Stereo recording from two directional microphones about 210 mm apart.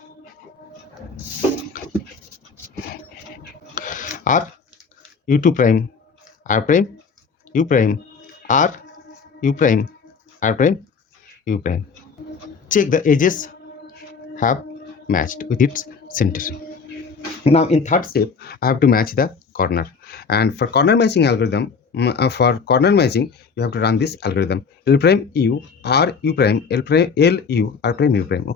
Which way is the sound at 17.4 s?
30° left (ahead or behind).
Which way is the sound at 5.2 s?
40° left (ahead or behind).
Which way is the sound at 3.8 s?
40° left (ahead or behind).